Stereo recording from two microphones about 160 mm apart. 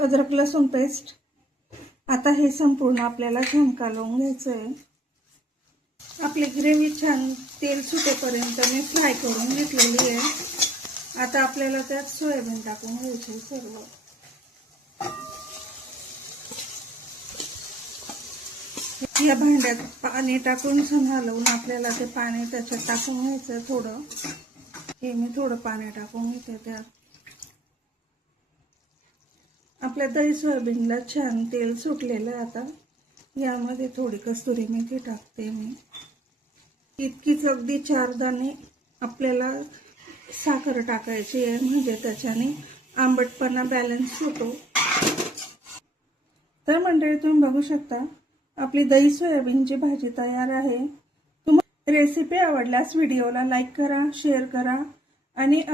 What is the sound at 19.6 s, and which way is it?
Speech, 65° right (ahead or behind).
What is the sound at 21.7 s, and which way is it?
Speech, 60° right (ahead or behind).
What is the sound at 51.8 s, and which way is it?
Speech, 30° right (ahead or behind).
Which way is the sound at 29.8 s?
60° right (ahead or behind).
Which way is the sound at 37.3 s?
60° right (ahead or behind).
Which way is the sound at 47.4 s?
25° right (ahead or behind).